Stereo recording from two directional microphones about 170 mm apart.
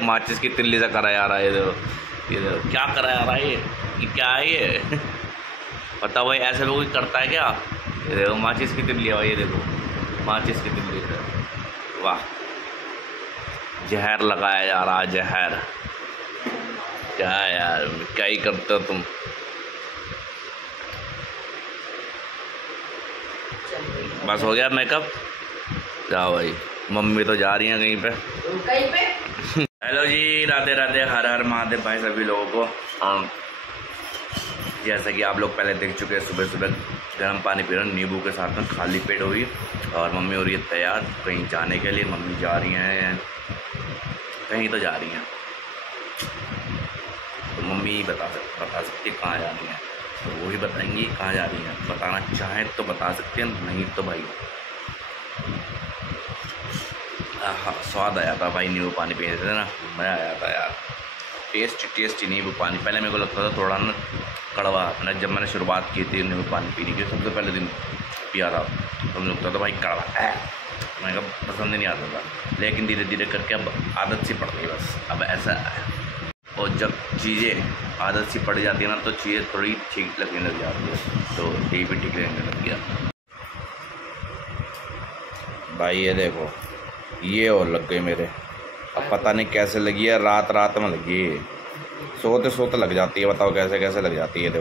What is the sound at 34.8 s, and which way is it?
Speech, 10° left (ahead or behind).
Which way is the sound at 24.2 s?
5° left (ahead or behind).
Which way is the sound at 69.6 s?
10° left (ahead or behind).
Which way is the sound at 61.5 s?
15° left (ahead or behind).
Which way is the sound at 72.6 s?
10° left (ahead or behind).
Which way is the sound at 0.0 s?
10° left (ahead or behind).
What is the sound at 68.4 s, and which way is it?
Speech, 10° left (ahead or behind).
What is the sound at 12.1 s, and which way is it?
Speech, 5° left (ahead or behind).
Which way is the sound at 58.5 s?
10° left (ahead or behind).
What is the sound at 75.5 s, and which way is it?
Speech, 10° left (ahead or behind).